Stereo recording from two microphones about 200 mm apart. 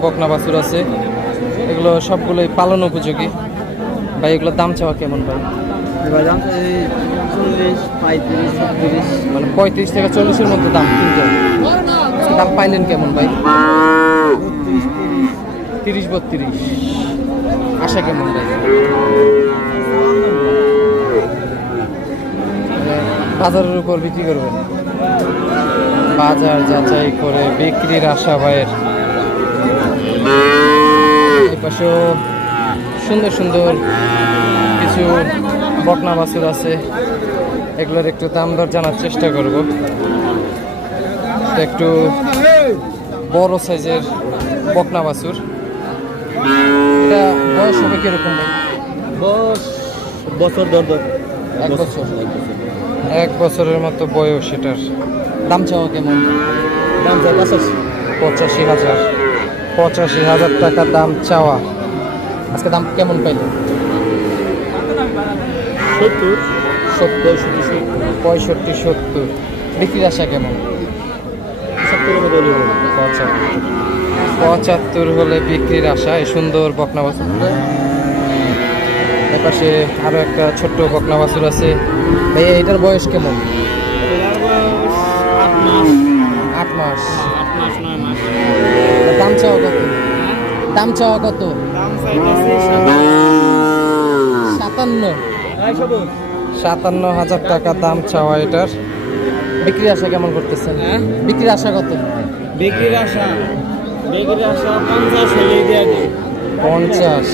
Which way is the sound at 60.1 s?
50° left (ahead or behind).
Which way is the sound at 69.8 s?
20° right (ahead or behind).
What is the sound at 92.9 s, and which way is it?
Music, 35° left (ahead or behind).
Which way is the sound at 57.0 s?
50° right (ahead or behind).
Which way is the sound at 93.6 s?
20° left (ahead or behind).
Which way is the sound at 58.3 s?
10° right (ahead or behind).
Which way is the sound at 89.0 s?
15° right (ahead or behind).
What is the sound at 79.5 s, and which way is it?
Speech, 10° right (ahead or behind).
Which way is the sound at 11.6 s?
60° right (ahead or behind).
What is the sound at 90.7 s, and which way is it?
Speech, 20° right (ahead or behind).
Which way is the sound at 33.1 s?
5° left (ahead or behind).